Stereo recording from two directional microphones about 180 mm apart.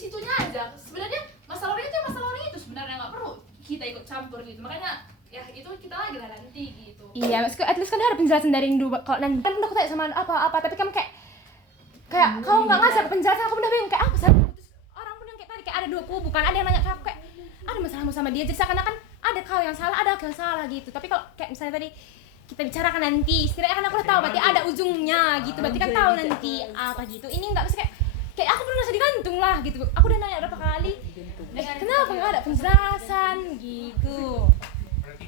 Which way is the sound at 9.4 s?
20° left (ahead or behind).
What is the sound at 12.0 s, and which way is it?
A woman's voice, 15° left (ahead or behind).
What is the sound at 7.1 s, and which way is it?
A woman's voice, 10° left (ahead or behind).